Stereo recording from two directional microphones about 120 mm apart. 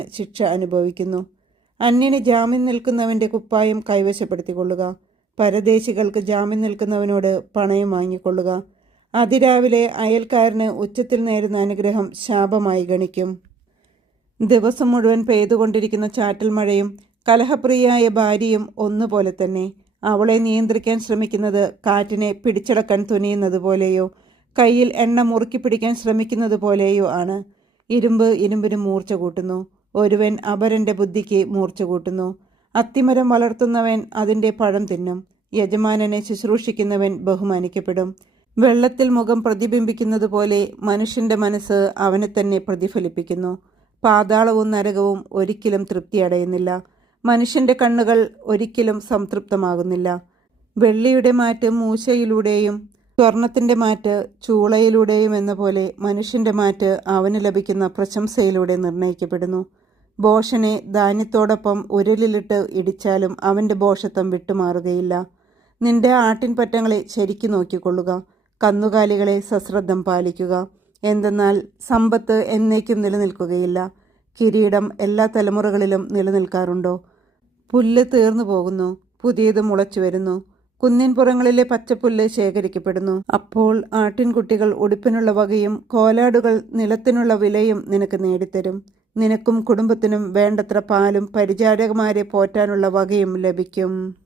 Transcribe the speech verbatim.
ശിക്ഷ അനുഭവിക്കുന്നു. അന്യന് ജാമ്യം നിൽക്കുന്നവൻ്റെ കുപ്പായം കൈവശപ്പെടുത്തിക്കൊള്ളുക. പരദേശികൾക്ക് ജാമ്യം നിൽക്കുന്നവനോട് പണയം വാങ്ങിക്കൊള്ളുക. അതിരാവിലെ അയൽക്കാരന് ഉച്ചത്തിൽ നേരുന്ന അനുഗ്രഹം ശാപമായി ഗണിക്കും. ദിവസം മുഴുവൻ പെയ്തുകൊണ്ടിരിക്കുന്ന ചാറ്റൽ മഴയും കലഹപ്രിയായ ഭാര്യയും ഒന്നുപോലെ തന്നെ. അവളെ നിയന്ത്രിക്കാൻ ശ്രമിക്കുന്നത് കാറ്റിനെ പിടിച്ചടക്കാൻ തുനിയുന്നത് പോലെയോ കയ്യിൽ എണ്ണ മുറുക്കി പിടിക്കാൻ ശ്രമിക്കുന്നത് പോലെയോ ആണ്. ഇരുമ്പ് ഇരുമ്പിന് മൂർച്ച കൂട്ടുന്നു. ഒരുവൻ അപരൻ്റെ ബുദ്ധിക്ക് മൂർച്ച കൂട്ടുന്നു. അത്തിമരം വളർത്തുന്നവൻ അതിൻ്റെ പഴം തിന്നും. യജമാനനെ ശുശ്രൂഷിക്കുന്നവൻ ബഹുമാനിക്കപ്പെടും. വെള്ളത്തിൽ മുഖം പ്രതിബിംബിക്കുന്നത് പോലെ മനുഷ്യൻ്റെ മനസ്സ് അവനെ തന്നെ പ്രതിഫലിപ്പിക്കുന്നു. പാതാളവും നരകവും ഒരിക്കലും തൃപ്തി അടയുന്നില്ല. മനുഷ്യൻ്റെ കണ്ണുകൾ ഒരിക്കലും സംതൃപ്തമാകുന്നില്ല. വെള്ളിയുടെ മാറ്റ് മൂശയിലൂടെയും സ്വർണത്തിൻ്റെ മാറ്റ് ചൂളയിലൂടെയും എന്ന പോലെ മനുഷ്യൻ്റെ മാറ്റ് അവന് ലഭിക്കുന്ന പ്രശംസയിലൂടെ നിർണയിക്കപ്പെടുന്നു. ബോഷനെ ധാന്യത്തോടൊപ്പം ഉരലിലിട്ട് ഇടിച്ചാലും അവൻ്റെ ബോഷത്വം വിട്ടുമാറുകയില്ല. നിന്റെ ആട്ടിൻപറ്റങ്ങളെ ശരിക്കു നോക്കിക്കൊള്ളുക. കന്നുകാലികളെ സശ്രദ്ധം പാലിക്കുക. എന്തെന്നാൽ സമ്പത്ത് എന്നേക്കും നിലനിൽക്കുകയില്ല. കിരീടം എല്ലാ തലമുറകളിലും നിലനിൽക്കാറുണ്ടോ? പുല്ല് തീർന്നു പോകുന്നു, പുതിയത് മുളച്ചു വരുന്നു. കുന്നിൻപുറങ്ങളിലെ പച്ചപ്പുല്ല് ശേഖരിക്കപ്പെടുന്നു. അപ്പോൾ ആട്ടിൻകുട്ടികൾ ഉടുപ്പിനുള്ള വകയും കോലാടുകൾ നിലത്തിനുള്ള വിലയും നിനക്ക് നേടിത്തരും. നിനക്കും കുടുംബത്തിനും വേണ്ടത്ര പാലും പരിചാരകന്മാരെ പോറ്റാനുള്ള വകയും ലഭിക്കും.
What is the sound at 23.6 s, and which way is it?
A man's voice, 40° right (ahead or behind).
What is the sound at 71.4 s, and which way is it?
Speech, 30° right (ahead or behind).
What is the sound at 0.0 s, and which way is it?
Speech, 45° right (ahead or behind).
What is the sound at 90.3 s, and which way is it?
A woman's voice, 35° right (ahead or behind).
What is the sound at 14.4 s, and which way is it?
Speech, 40° right (ahead or behind).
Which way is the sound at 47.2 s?
35° right (ahead or behind).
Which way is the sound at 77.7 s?
40° right (ahead or behind).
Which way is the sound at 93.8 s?
15° right (ahead or behind).